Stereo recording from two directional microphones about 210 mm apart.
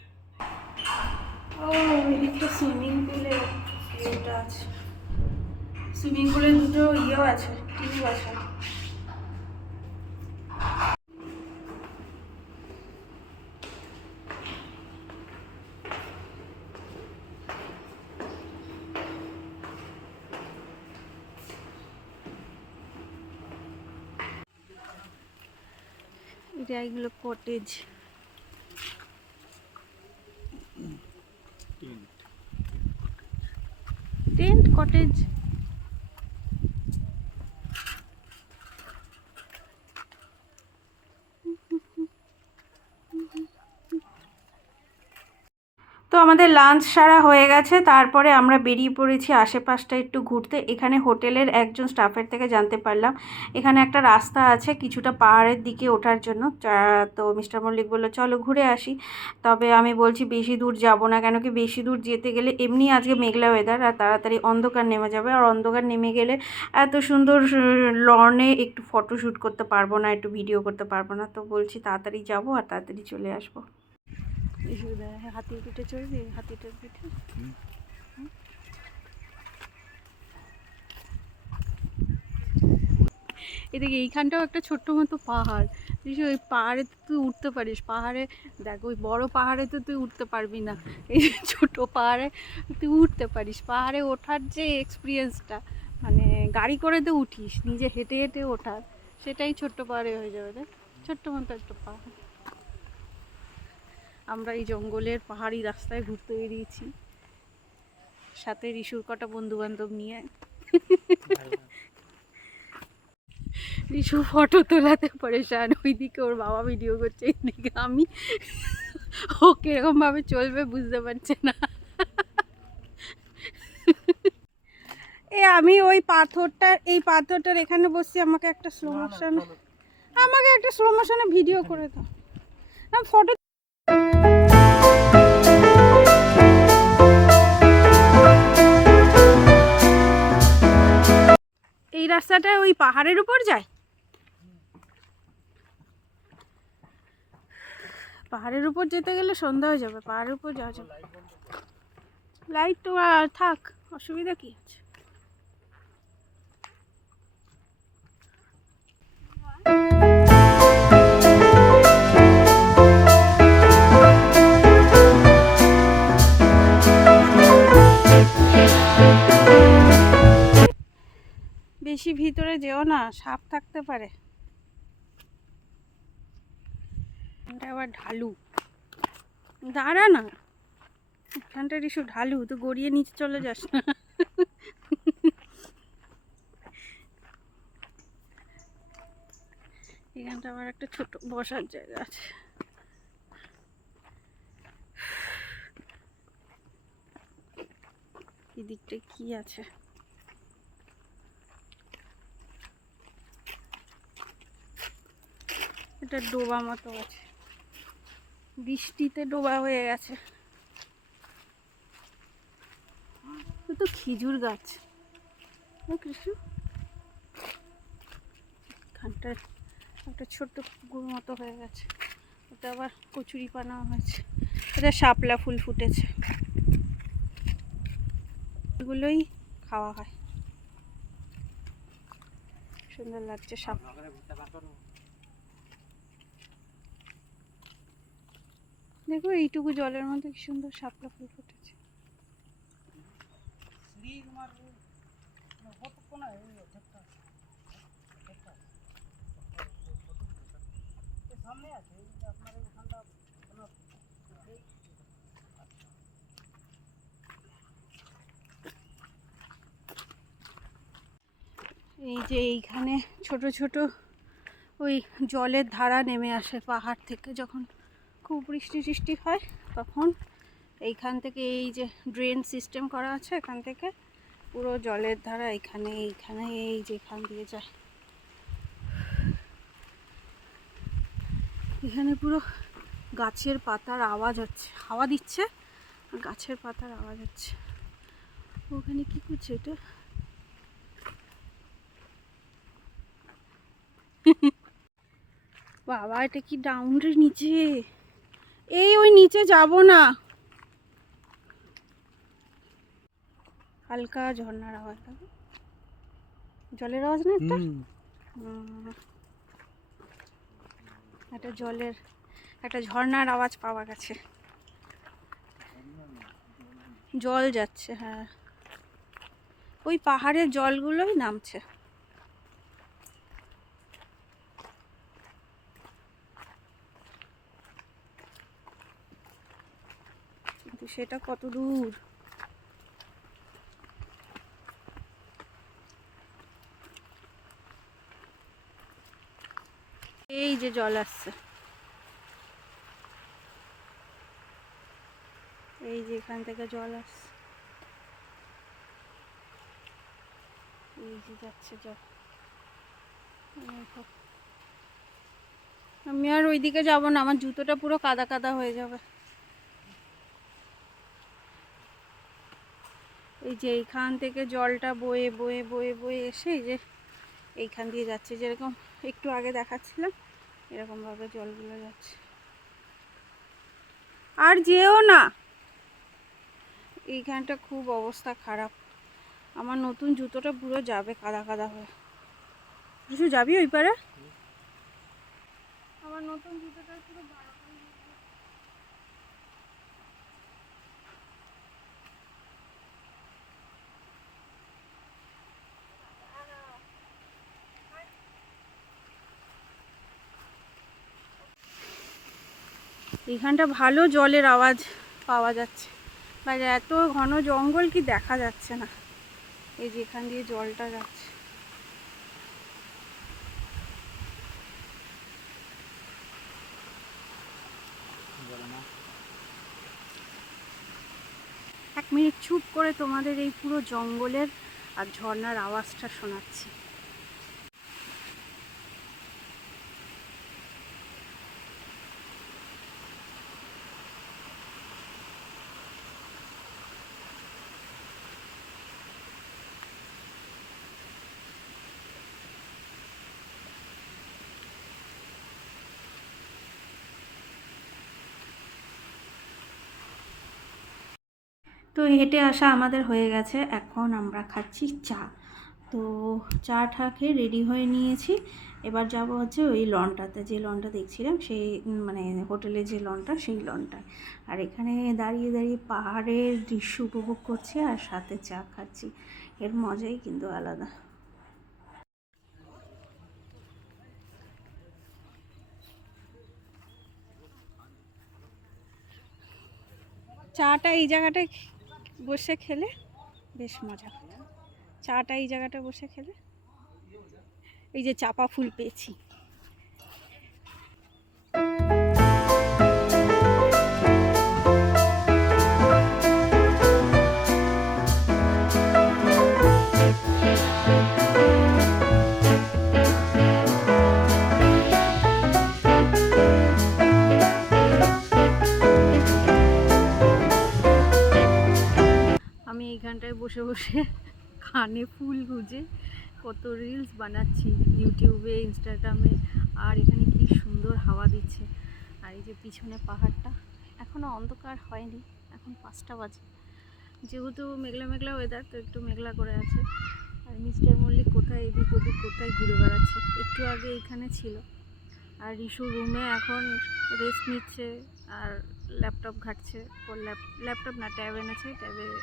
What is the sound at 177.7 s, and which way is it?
Speech, centre (ahead or behind).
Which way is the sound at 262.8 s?
15° right (ahead or behind).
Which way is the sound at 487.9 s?
30° right (ahead or behind).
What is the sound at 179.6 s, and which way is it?
Speech, centre (ahead or behind).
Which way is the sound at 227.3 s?
45° left (ahead or behind).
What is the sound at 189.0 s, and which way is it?
Squish, 15° right (ahead or behind).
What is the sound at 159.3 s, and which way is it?
Music, 20° right (ahead or behind).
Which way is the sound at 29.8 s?
15° left (ahead or behind).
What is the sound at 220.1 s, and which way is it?
Speech, 15° left (ahead or behind).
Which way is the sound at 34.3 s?
5° right (ahead or behind).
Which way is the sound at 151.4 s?
20° left (ahead or behind).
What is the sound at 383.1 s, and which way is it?
Speech, 10° left (ahead or behind).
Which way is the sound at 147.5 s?
10° left (ahead or behind).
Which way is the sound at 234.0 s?
30° left (ahead or behind).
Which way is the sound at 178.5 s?
20° left (ahead or behind).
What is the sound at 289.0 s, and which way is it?
Speech, centre (ahead or behind).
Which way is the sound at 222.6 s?
5° right (ahead or behind).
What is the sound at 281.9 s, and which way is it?
Speech, 15° right (ahead or behind).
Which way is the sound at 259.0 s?
15° left (ahead or behind).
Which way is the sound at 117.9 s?
Centre (ahead or behind).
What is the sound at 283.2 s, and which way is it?
Speech, 15° right (ahead or behind).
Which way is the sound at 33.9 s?
20° left (ahead or behind).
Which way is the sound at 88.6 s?
15° right (ahead or behind).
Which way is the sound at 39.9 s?
10° left (ahead or behind).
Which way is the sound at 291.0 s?
20° right (ahead or behind).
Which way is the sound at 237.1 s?
35° left (ahead or behind).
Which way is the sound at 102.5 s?
15° left (ahead or behind).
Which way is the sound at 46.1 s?
5° left (ahead or behind).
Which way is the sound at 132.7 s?
15° right (ahead or behind).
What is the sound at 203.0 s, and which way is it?
Dog, 30° right (ahead or behind).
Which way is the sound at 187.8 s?
15° right (ahead or behind).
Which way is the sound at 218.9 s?
10° left (ahead or behind).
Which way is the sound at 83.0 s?
5° right (ahead or behind).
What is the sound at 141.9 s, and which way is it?
Speech, 5° right (ahead or behind).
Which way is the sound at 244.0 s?
5° right (ahead or behind).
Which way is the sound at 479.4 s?
20° right (ahead or behind).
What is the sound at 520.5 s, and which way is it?
Speech, 5° left (ahead or behind).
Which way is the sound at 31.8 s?
25° left (ahead or behind).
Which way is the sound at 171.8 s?
Centre (ahead or behind).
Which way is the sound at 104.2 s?
5° right (ahead or behind).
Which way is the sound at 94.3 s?
5° right (ahead or behind).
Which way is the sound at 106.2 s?
15° right (ahead or behind).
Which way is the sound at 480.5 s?
25° right (ahead or behind).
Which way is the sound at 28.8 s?
5° left (ahead or behind).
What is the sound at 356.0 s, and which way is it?
Speech, centre (ahead or behind).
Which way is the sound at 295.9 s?
Centre (ahead or behind).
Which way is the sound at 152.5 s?
10° left (ahead or behind).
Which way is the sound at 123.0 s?
5° right (ahead or behind).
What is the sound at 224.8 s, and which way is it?
Speech, centre (ahead or behind).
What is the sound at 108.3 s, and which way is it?
Speech, centre (ahead or behind).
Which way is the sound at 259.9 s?
20° left (ahead or behind).